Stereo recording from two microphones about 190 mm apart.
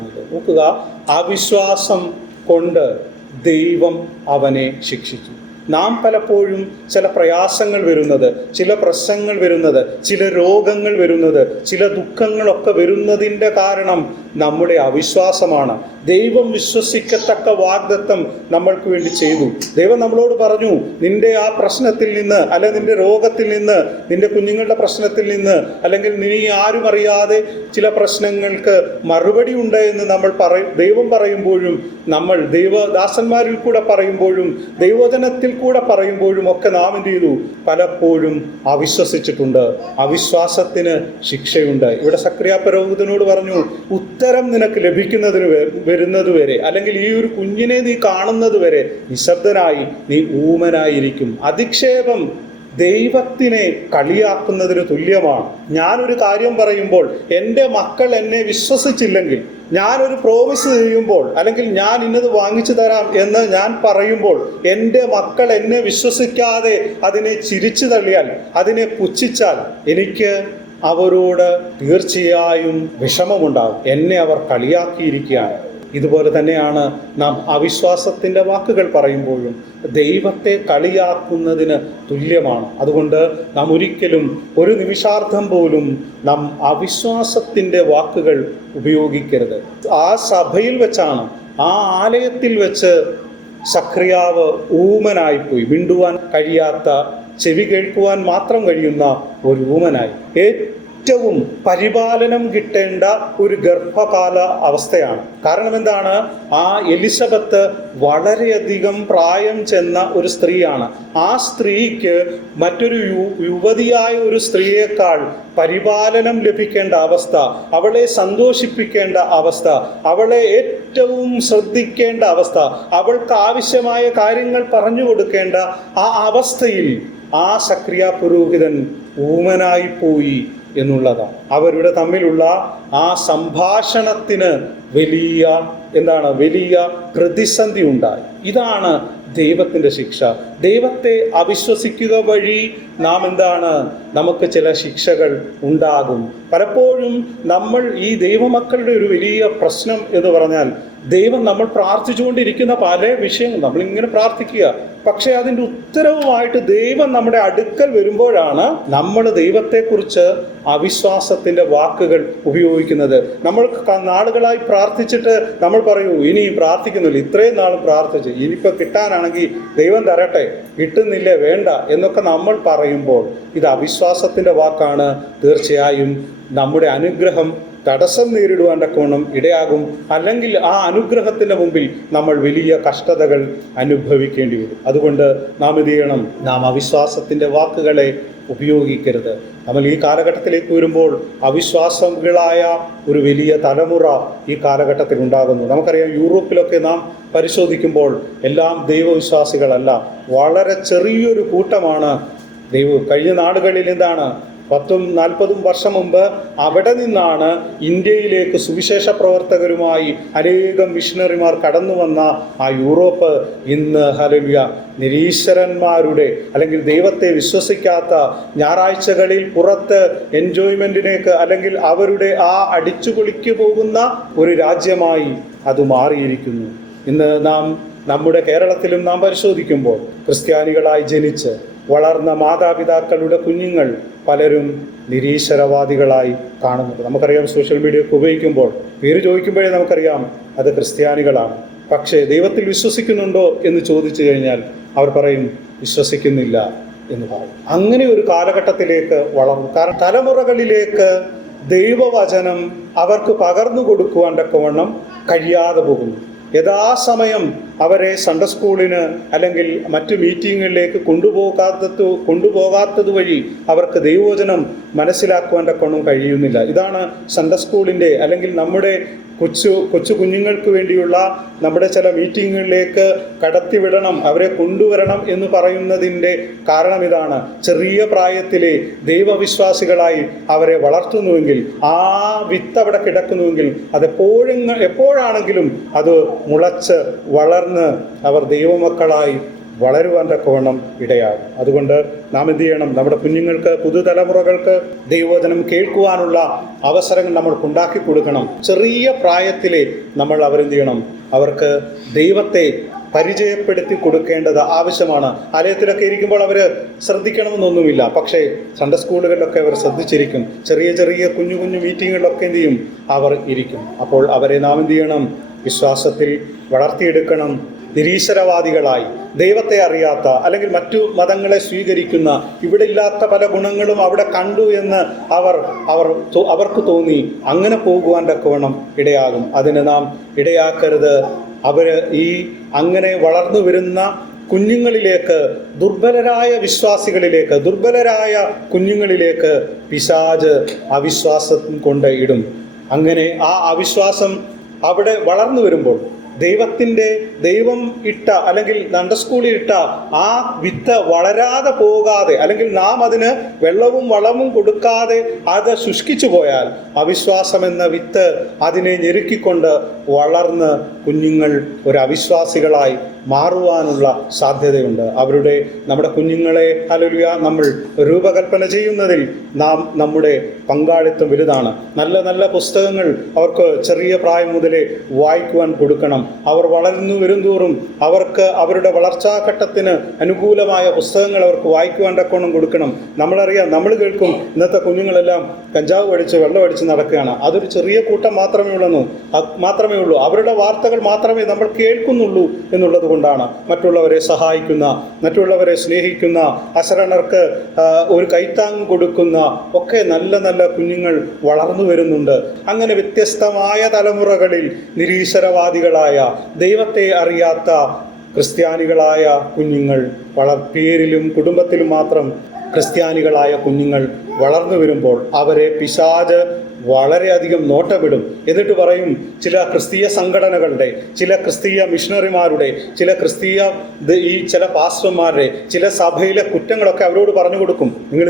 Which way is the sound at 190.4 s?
25° right (ahead or behind).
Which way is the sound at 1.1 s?
25° right (ahead or behind).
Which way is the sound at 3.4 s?
20° right (ahead or behind).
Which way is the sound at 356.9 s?
20° right (ahead or behind).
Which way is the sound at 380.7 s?
20° right (ahead or behind).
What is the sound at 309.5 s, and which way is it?
A man's voice, 20° right (ahead or behind).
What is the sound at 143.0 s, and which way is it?
A man's voice, 25° right (ahead or behind).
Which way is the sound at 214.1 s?
25° right (ahead or behind).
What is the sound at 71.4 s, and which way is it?
A man's voice, 20° right (ahead or behind).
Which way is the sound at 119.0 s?
20° right (ahead or behind).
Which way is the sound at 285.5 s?
20° right (ahead or behind).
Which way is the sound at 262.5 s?
20° right (ahead or behind).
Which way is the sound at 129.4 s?
20° right (ahead or behind).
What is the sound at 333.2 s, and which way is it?
A man's voice, 20° right (ahead or behind).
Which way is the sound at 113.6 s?
25° right (ahead or behind).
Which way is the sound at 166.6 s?
25° right (ahead or behind).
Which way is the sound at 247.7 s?
20° right (ahead or behind).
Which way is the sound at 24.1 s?
20° right (ahead or behind).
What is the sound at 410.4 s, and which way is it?
A man's voice, 20° right (ahead or behind).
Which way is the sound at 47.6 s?
25° right (ahead or behind).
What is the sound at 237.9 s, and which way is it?
A man's voice, 20° right (ahead or behind).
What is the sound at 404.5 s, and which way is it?
A man's voice, 20° right (ahead or behind).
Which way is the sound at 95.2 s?
15° right (ahead or behind).